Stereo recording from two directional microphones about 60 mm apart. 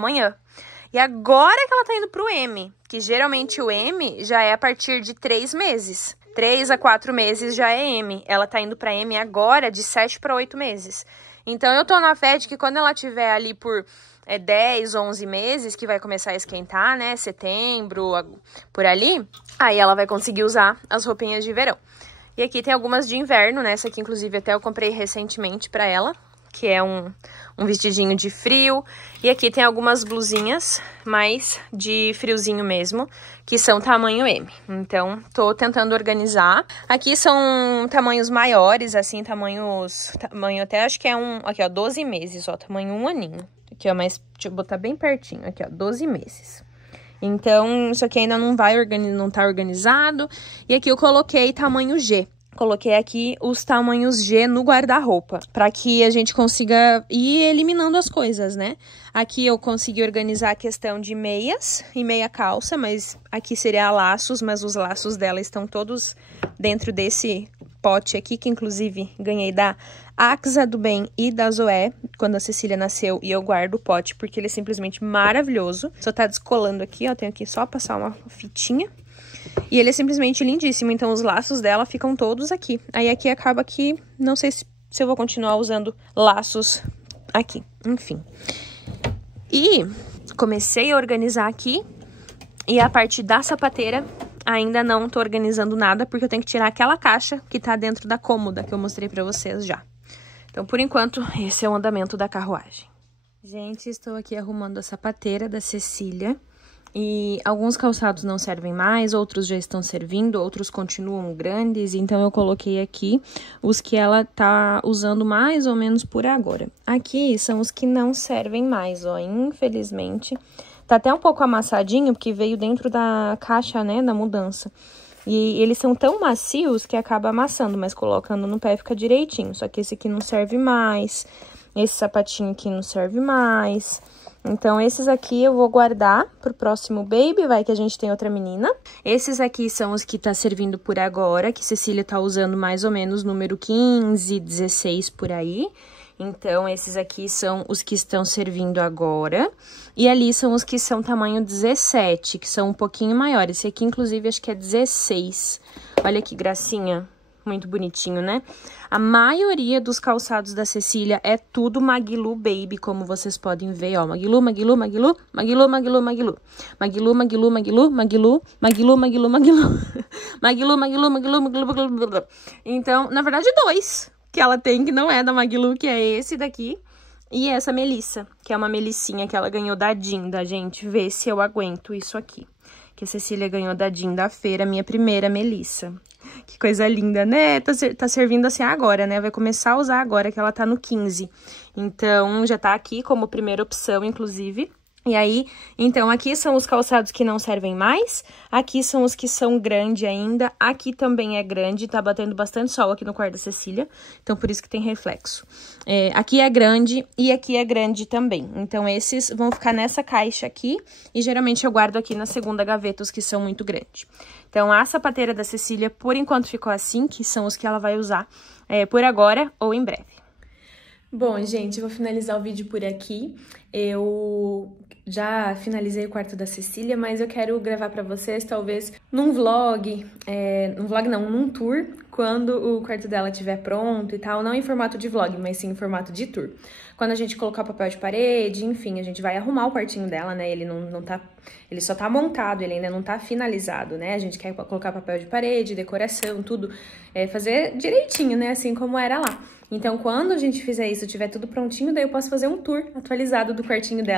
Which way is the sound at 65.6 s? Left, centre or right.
Right.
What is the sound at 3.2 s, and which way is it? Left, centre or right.
Speech, right.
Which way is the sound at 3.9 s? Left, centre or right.
Right.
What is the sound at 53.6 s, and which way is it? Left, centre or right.
A woman's voice, right.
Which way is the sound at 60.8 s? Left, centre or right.
Right.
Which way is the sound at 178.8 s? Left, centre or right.
Right.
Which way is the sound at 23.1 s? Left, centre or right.
Right.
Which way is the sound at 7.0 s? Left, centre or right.
Right.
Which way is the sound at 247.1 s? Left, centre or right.
Centre.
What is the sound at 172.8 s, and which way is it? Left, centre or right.
A woman's voice, right.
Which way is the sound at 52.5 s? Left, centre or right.
Right.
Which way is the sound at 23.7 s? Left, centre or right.
Right.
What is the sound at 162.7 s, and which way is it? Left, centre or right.
Speech, right.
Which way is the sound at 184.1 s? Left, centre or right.
Right.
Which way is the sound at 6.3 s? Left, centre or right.
Right.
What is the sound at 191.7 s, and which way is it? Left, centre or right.
Speech, right.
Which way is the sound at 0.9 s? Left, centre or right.
Right.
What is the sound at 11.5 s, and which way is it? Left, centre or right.
Speech, right.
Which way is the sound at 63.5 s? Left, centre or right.
Right.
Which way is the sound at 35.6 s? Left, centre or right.
Right.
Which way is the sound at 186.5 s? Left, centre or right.
Right.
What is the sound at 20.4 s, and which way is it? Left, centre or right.
Speech, right.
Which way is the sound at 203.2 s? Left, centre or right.
Right.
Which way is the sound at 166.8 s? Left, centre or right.
Right.